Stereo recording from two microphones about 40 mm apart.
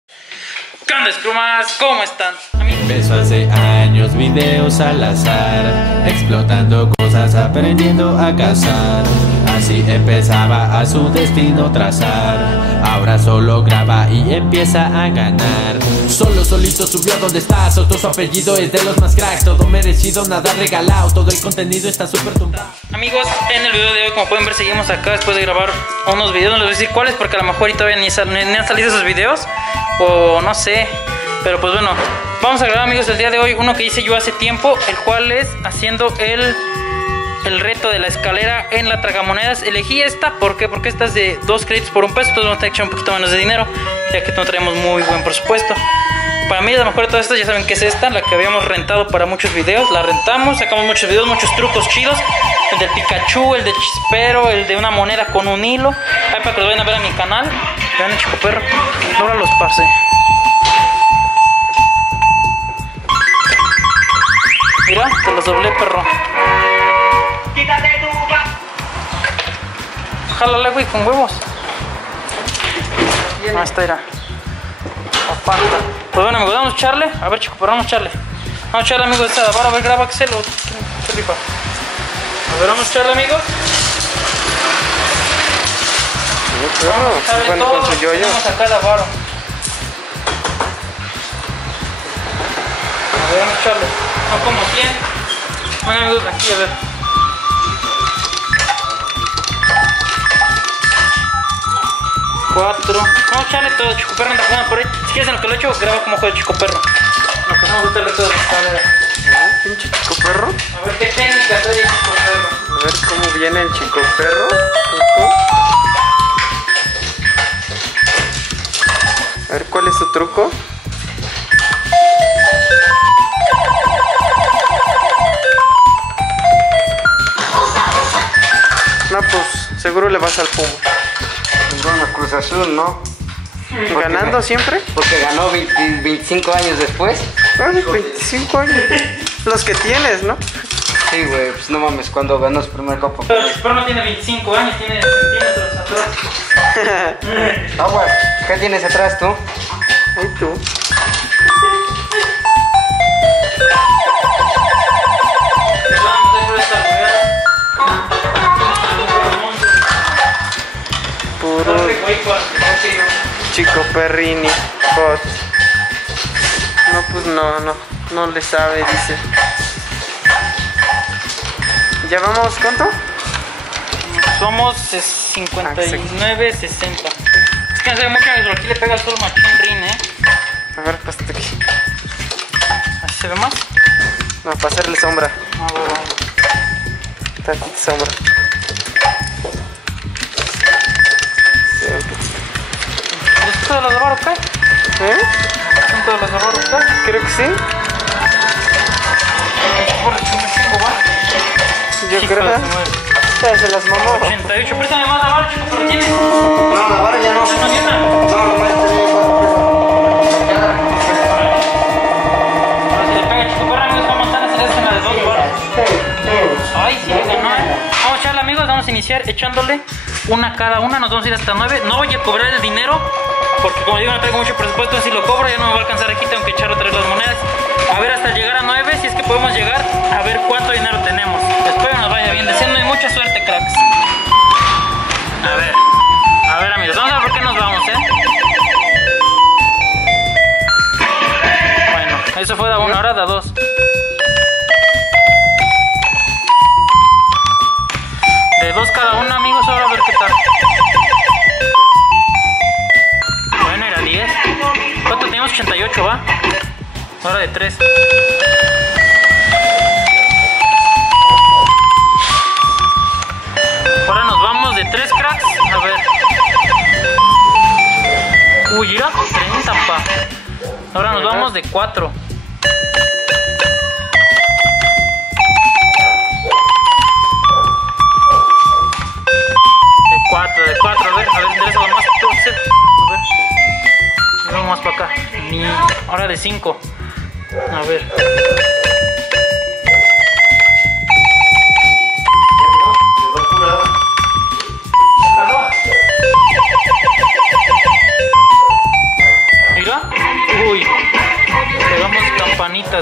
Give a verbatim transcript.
¿Qué onda, Scrumas? ¿Cómo están? Empezó hace años, videos al azar, explotando cosas, aprendiendo a cazar. Así empezaba a su destino trazar. Ahora solo graba y empieza a ganar. Solo solito subió a donde está. Soltó su apellido, es de los más cracks. Todo merecido, nada regalado. Todo el contenido está súper tumbado. Amigos, en el video de hoy, como pueden ver, seguimos acá después de grabar unos videos. No les voy a decir cuáles porque a lo mejor todavía ni, sal, ni, ni han salido esos videos. O no sé. Pero pues bueno, vamos a grabar, amigos, el día de hoy uno que hice yo hace tiempo, el cual es haciendo el, el reto de la escalera en la tragamonedas. Elegí esta, ¿por qué? Porque esta es de dos créditos por un peso, entonces vamos a echar un poquito menos de dinero, ya que no traemos muy buen presupuesto. Para mí la mejor de todas estas, ya saben que es esta, la que habíamos rentado para muchos videos. La rentamos, sacamos muchos videos, muchos trucos chidos. El del Pikachu, el de Chispero, el de una moneda con un hilo. Ahí para que lo vayan a ver a mi canal. Vean el chico perro, ahora los parce. Mira, te los doblé, perro. Jálale, güey, con huevos. Ahí está, mira. Apanta. Pues bueno, amigos, vamos a echarle. A ver, chicos, pero vamos a echarle. Vamos a echarle, amigos, esta vara. A ver, graba que se lo. Se rifa. A ver, vamos a echarle, amigos. Vamos a echarle todo lo que tenemos acá de avaro. A ver, vamos a echarle. No como cien. Bueno, amigos, aquí a ver. Cuatro. Vamos a echarle todo, chico perro, anda jugando por ahí. Si quieres en lo que lo echo, graba como juega chico perro. Nos pasamos ahorita el reto de la escalera. ¿Ah, pinche chico perro? A ver qué técnica trae el chico perro. A ver cómo viene el chico perro. A ver cuál es su truco. No, pues seguro le vas al Puma. Bueno, Cruz Azul, ¿no? Porque ¿ganando me, siempre? Porque ganó veinte, veinticinco años después. Ay, veinticinco años. Los que tienes, ¿no? Sí, güey, pues no mames, cuando ganó su primer copa. Pero el Super no tiene veinticinco años, tiene centímetros atrás. Ah, güey, ¿qué tienes atrás tú? Ay, tú. Puro chico perrini, bot. No, pues no, no, no le sabe, dice. ¿Llevamos cuánto? Somos cincuenta y nueve, sesenta. Es que no sé mucho, pero aquí le pega el sol machín rin, ¿eh? A ver, pásate aquí. ¿Así se ve más? No, para hacerle sombra. Ah, bueno. Tantita sombra. ¿Es todos los de barro, qué? ¿Eh? ¿Son todos los de barro, qué? Creo que sí. Yo sí, creo que se las mamó. ochenta y ocho, préstame más la barra, chico, ¿pero tienes? No, la barra ya no. ¿No tiene? No, no puedes tener barra. Pero si le pega, chico, barra, amigos, vamos a montar, se le hacen las de dos barras. Ay, sí, ganó, ¿eh? Vamos a echarle, amigos, vamos a iniciar echándole una cada una, nos vamos a ir hasta nueve. No voy a cobrar el dinero, porque como digo, no traigo mucho presupuesto, si lo cobro ya no me va a alcanzar aquí, tengo que echar otra vez las monedas. A ver hasta llegar a nueve, si es que podemos llegar, a ver cuánto dinero tenemos. Espero que nos vaya bien, deseando mucha suerte, cracks. A ver, a ver, amigos, vamos a ver por qué nos vamos, ¿eh? Bueno, eso fue de una hora, de dos. De dos cada una, amigos, ahora a ver qué tal. Bueno, era diez. ¿Cuánto teníamos? ochenta y ocho, ¿va? Ahora de tres. Ahora nos vamos de tres, cracks. A ver. Uy, mira, treinta, pa. Ahora nos vamos de cuatro. De cuatro, de cuatro. A ver, a ver, endereza lo más. A ver. Vamos más para acá. Ni... Ahora de cinco. A ver. Mira. Uy. Pegamos campanitas,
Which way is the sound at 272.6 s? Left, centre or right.
Centre.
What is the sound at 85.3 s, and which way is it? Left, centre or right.
Coin, centre.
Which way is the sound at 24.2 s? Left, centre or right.
Centre.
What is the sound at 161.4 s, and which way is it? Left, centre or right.
Music, centre.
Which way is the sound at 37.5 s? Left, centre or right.
Left.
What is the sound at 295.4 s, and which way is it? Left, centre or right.
Music, left.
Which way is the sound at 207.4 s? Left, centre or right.
Left.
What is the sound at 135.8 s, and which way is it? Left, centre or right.
Speech, right.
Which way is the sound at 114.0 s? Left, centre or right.
Centre.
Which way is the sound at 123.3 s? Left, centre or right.
Centre.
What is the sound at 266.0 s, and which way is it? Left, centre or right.
Music, centre.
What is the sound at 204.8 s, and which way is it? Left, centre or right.
Music, left.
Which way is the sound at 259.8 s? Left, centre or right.
Centre.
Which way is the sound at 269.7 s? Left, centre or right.
Centre.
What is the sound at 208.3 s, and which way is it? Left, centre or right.
Music, centre.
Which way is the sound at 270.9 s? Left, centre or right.
Left.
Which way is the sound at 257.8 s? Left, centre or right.
Centre.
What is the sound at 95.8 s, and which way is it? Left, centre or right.
Speech, centre.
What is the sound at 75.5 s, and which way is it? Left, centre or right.
Speech, centre.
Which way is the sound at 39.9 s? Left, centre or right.
Centre.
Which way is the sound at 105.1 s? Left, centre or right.
Right.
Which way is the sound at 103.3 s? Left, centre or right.
Centre.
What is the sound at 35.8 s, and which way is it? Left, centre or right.
Speech, left.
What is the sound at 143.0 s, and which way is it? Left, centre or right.
Speech, centre.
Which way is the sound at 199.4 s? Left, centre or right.
Centre.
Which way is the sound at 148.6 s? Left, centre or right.
Centre.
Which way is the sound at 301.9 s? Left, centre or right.
Left.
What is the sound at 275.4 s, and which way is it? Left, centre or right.
Doorbell, centre.